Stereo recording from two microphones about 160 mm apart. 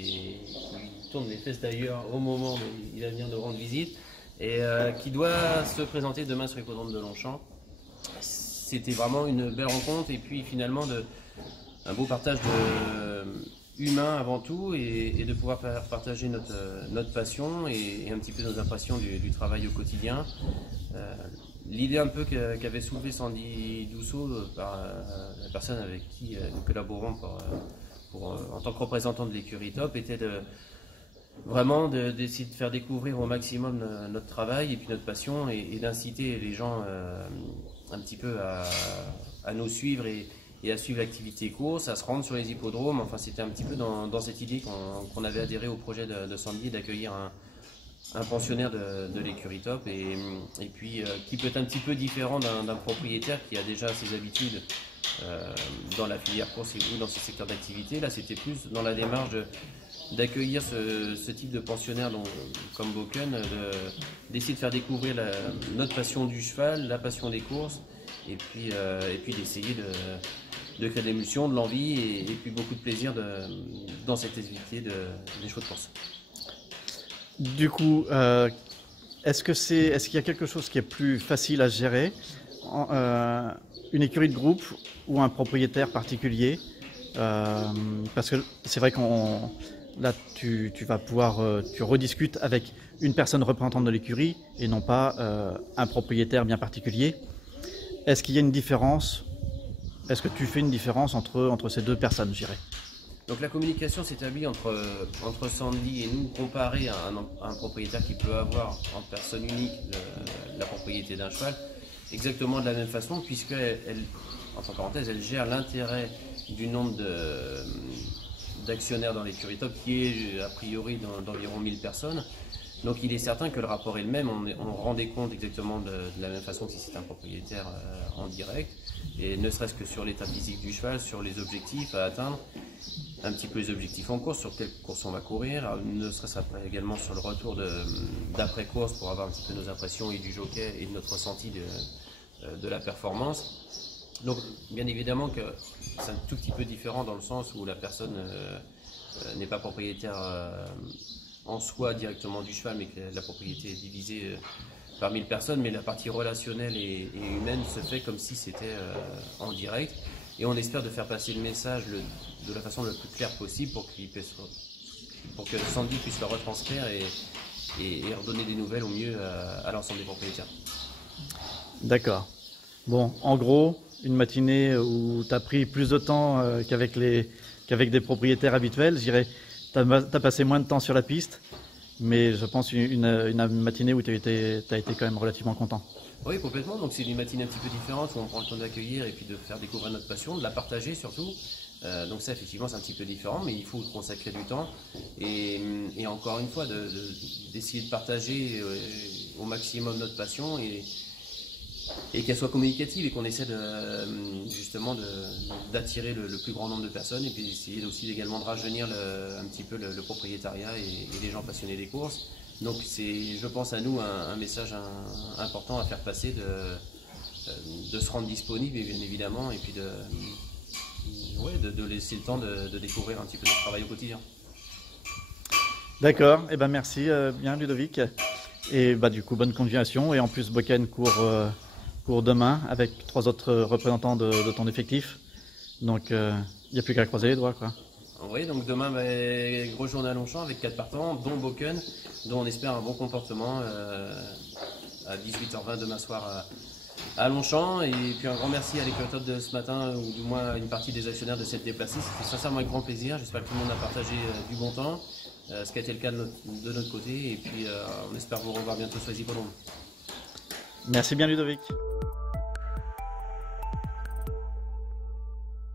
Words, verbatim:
il tourne les fesses d'ailleurs au moment où il va venir nous rendre visite et euh, qui doit se présenter demain sur l'hippodrome de Longchamp. C'était vraiment une belle rencontre et puis finalement de, un beau partage de, euh, humain avant tout et, et de pouvoir faire partager notre, notre passion et, et un petit peu nos impressions du, du travail au quotidien. Euh, L'idée un peu qu'avait soulevé Sandy Douceau par euh, la personne avec qui euh, nous collaborons pour, pour, euh, en tant que représentant de l'écurie Top était de, vraiment d'essayer de, de faire découvrir au maximum notre travail et puis notre passion et, et d'inciter les gens euh, un petit peu à, à nous suivre et, et à suivre l'activité course, à se rendre sur les hippodromes. Enfin, c'était un petit peu dans, dans cette idée qu'on qu'on avait adhéré au projet de, de Sandy d'accueillir un un pensionnaire de, de l'écurie Top et, et puis euh, qui peut être un petit peu différent d'un propriétaire qui a déjà ses habitudes euh, dans la filière course ou dans ce secteur d'activité. Là, c'était plus dans la démarche d'accueillir ce, ce type de pensionnaire donc, comme Boken, d'essayer de, de faire découvrir la, notre passion du cheval, la passion des courses et puis, euh, et puis d'essayer de, de créer de l'émulsion, de l'envie et, et puis beaucoup de plaisir de, dans cette activité de, des chevaux de course. Du coup, euh, est-ce que c'est, est-ce qu'il y a quelque chose qui est plus facile à gérer, en, euh, une écurie de groupe ou un propriétaire particulier euh, parce que c'est vrai qu'on là tu, tu vas pouvoir, euh, tu rediscutes avec une personne représentante de l'écurie et non pas euh, un propriétaire bien particulier. Est-ce qu'il y a une différence? Est-ce que tu fais une différence entre, entre ces deux personnes, je dirais? Donc la communication s'établit entre, entre Sandy et nous, comparé à un, à un propriétaire qui peut avoir en personne unique le, la propriété d'un cheval, exactement de la même façon, puisqu'elle, entre parenthèses, elle gère l'intérêt du nombre d'actionnaires dans l'écurie Top, qui est a priori d'environ mille personnes. Donc il est certain que le rapport est le même, on, on rend des comptes exactement de, de la même façon que si c'est un propriétaire euh, en direct, et ne serait-ce que sur l'état physique du cheval, sur les objectifs à atteindre, un petit peu les objectifs en course, sur quelle course on va courir, ne serait-ce après également sur le retour d'après-course pour avoir un petit peu nos impressions et du jockey et de notre ressenti de, de la performance. Donc bien évidemment que c'est un tout petit peu différent dans le sens où la personne euh, n'est pas propriétaire euh, en soi directement du cheval, mais que la propriété est divisée euh, par mille personnes, mais la partie relationnelle et, et humaine se fait comme si c'était euh, en direct. Et on espère de faire passer le message le, de la façon la plus claire possible pour, qu'il puisse, pour que Sandy puisse le retranscrire et, et, et redonner des nouvelles au mieux à, à l'ensemble des propriétaires. D'accord. Bon, en gros, une matinée où tu as pris plus de temps euh, qu'avec les, qu'avec des propriétaires habituels, je dirais, tu as passé moins de temps sur la piste, mais je pense une, une matinée où tu as été, tu as été quand même relativement content. Oui, complètement. Donc c'est une matinée un petit peu différente où on prend le temps d'accueillir et puis de faire découvrir notre passion, de la partager surtout. Euh, donc ça, effectivement, c'est un petit peu différent, mais il faut consacrer du temps. Et, et encore une fois, d'essayer de, de, de partager euh, au maximum notre passion et, et qu'elle soit communicative et qu'on essaie de, justement d'attirer le, le plus grand nombre de personnes et puis essayer aussi également de rajeunir le, un petit peu le, le propriétariat et, et les gens passionnés des courses. Donc c'est, je pense à nous, un, un message un, important à faire passer, de, de se rendre disponible bien évidemment et puis de, ouais, de, de laisser le temps de, de découvrir un petit peu notre travail au quotidien. D'accord, et eh ben merci euh, bien Ludovic. Et bah, du coup bonne continuation et en plus Boken court, euh, court demain avec trois autres représentants de, de ton effectif. Donc il euh, n'y a plus qu'à croiser les doigts quoi. Oui, donc demain, bah, gros journée à Longchamp avec quatre partants, dont Boken, dont on espère un bon comportement euh, à dix-huit heures vingt demain soir à, à Longchamp. Et puis un grand merci à l'écurie Top de ce matin, ou du moins à une partie des actionnaires de s'être déplacés. C'était sincèrement avec grand plaisir. J'espère que tout le monde a partagé euh, du bon temps, euh, ce qui a été le cas de notre, de notre côté. Et puis euh, on espère vous revoir bientôt sur les hippodromes. Merci bien Ludovic.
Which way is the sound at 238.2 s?
15° left (ahead or behind).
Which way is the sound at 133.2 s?
10° left (ahead or behind).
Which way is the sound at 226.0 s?
Centre (ahead or behind).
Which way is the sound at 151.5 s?
15° left (ahead or behind).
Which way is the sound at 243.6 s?
15° left (ahead or behind).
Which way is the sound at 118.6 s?
15° left (ahead or behind).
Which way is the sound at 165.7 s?
15° left (ahead or behind).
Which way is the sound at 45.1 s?
15° left (ahead or behind).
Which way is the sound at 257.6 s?
15° left (ahead or behind).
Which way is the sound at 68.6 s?
15° left (ahead or behind).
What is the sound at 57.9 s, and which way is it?
Speech, 10° left (ahead or behind).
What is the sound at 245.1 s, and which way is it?
Speech, 15° left (ahead or behind).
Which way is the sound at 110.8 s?
15° left (ahead or behind).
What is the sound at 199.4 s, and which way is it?
Speech, 20° left (ahead or behind).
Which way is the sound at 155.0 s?
10° left (ahead or behind).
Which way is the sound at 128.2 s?
15° left (ahead or behind).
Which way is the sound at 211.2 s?
15° left (ahead or behind).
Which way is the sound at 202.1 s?
15° left (ahead or behind).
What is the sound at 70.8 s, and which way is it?
Speech, 15° left (ahead or behind).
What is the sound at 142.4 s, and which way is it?
Speech, 10° left (ahead or behind).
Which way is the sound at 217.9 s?
15° left (ahead or behind).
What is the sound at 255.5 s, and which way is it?
Speech, 15° left (ahead or behind).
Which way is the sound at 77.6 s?
5° left (ahead or behind).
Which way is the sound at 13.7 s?
10° left (ahead or behind).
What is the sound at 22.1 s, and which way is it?
A man's voice, 15° left (ahead or behind).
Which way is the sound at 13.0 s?
10° left (ahead or behind).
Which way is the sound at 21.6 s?
15° left (ahead or behind).